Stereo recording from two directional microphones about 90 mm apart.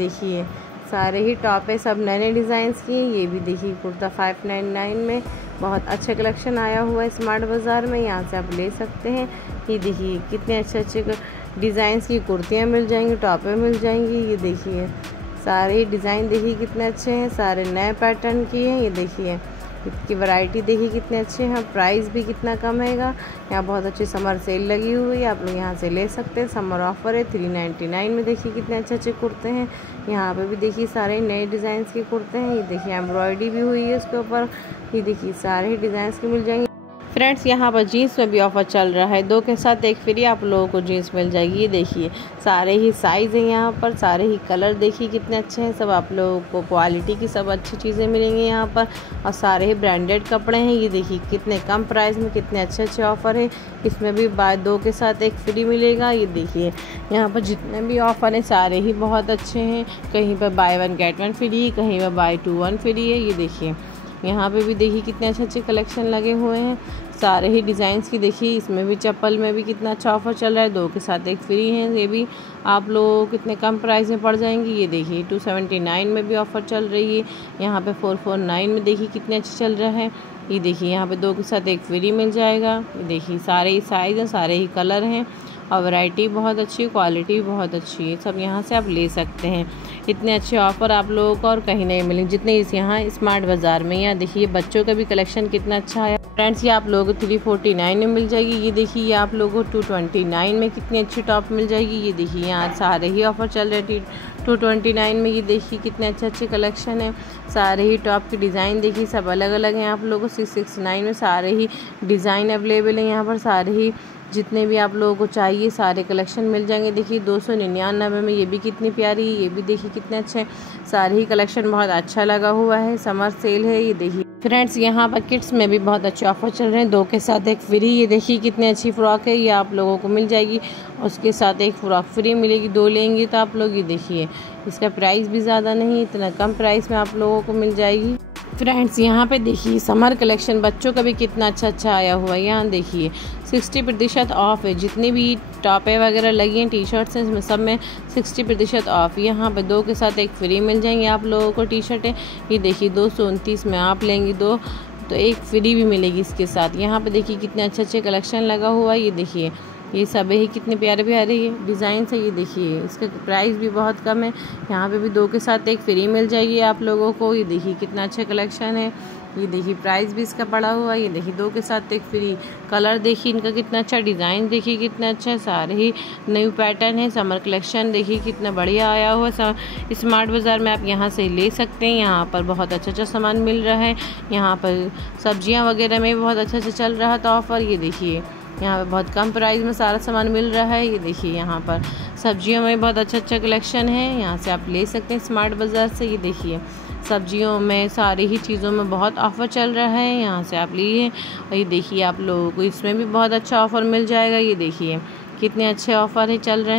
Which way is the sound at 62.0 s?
65° left (ahead or behind).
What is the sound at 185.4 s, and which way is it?
Speech, 40° left (ahead or behind).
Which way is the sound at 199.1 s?
50° left (ahead or behind).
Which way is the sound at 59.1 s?
35° left (ahead or behind).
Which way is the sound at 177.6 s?
45° left (ahead or behind).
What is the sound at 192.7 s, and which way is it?
Speech, 80° left.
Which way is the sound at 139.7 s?
35° left (ahead or behind).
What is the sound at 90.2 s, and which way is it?
Speech, 85° left.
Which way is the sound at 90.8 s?
70° left (ahead or behind).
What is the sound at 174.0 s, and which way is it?
Speech, 60° left (ahead or behind).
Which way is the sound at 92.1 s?
50° left (ahead or behind).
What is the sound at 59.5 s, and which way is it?
Speech, 50° left (ahead or behind).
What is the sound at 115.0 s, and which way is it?
A woman's voice, 35° left (ahead or behind).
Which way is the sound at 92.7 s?
85° left.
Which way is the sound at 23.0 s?
30° left (ahead or behind).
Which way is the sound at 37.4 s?
90° left.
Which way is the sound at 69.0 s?
35° left (ahead or behind).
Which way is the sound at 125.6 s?
45° left (ahead or behind).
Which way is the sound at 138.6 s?
65° left (ahead or behind).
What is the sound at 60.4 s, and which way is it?
Speech, 40° left (ahead or behind).